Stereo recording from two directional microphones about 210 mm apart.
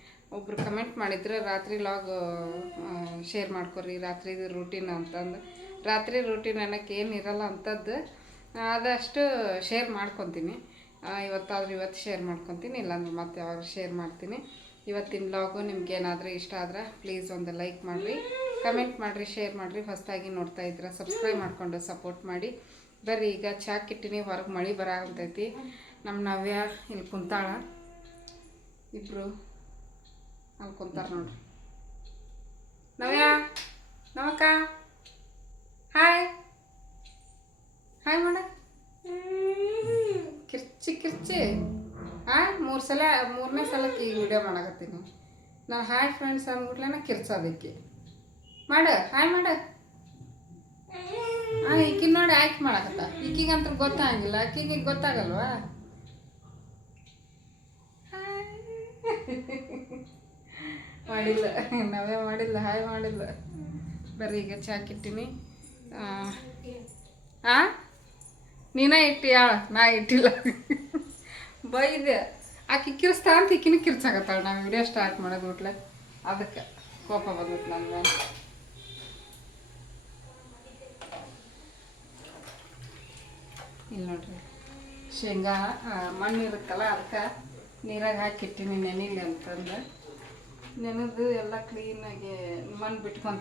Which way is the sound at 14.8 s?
5° right (ahead or behind).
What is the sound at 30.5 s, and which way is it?
A woman's voice, 15° right (ahead or behind).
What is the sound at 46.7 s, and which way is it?
A woman's voice, 15° right (ahead or behind).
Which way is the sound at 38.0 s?
15° right (ahead or behind).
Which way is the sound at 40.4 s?
15° right (ahead or behind).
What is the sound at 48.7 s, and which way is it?
A woman's voice, 15° right (ahead or behind).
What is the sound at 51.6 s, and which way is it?
A woman's voice, 15° right (ahead or behind).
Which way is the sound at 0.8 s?
Centre (ahead or behind).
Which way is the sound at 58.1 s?
15° right (ahead or behind).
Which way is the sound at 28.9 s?
15° right (ahead or behind).